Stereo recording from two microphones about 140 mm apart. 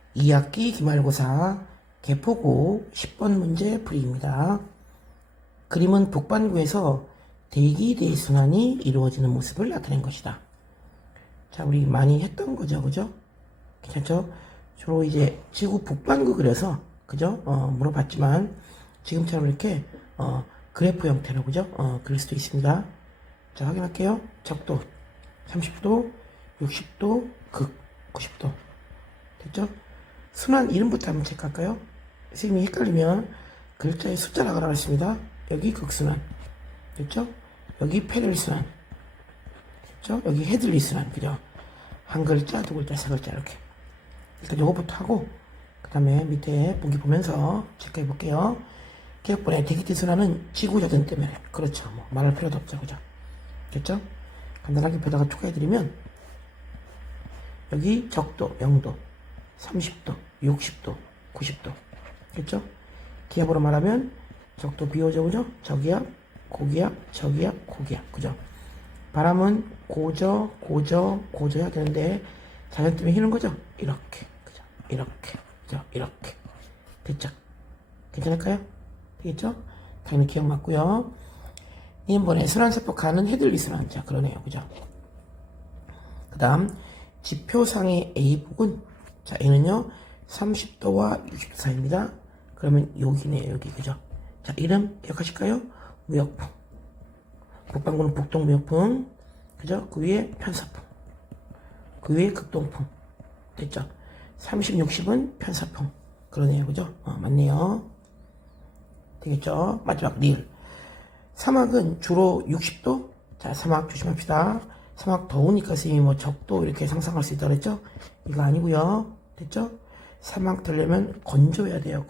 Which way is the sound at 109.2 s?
25° left (ahead or behind).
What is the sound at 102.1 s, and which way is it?
Speech, 20° left (ahead or behind).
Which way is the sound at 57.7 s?
20° left (ahead or behind).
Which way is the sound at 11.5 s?
25° left (ahead or behind).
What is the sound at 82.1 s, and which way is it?
Speech, 35° left (ahead or behind).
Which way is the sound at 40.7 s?
30° left (ahead or behind).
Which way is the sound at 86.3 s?
30° left (ahead or behind).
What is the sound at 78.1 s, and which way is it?
Speech, 20° left (ahead or behind).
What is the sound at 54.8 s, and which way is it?
Speech, 30° left (ahead or behind).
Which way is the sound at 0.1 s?
20° left (ahead or behind).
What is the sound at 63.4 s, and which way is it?
Speech, 20° left (ahead or behind).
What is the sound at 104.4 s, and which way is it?
Speech, 20° left (ahead or behind).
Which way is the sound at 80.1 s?
35° left (ahead or behind).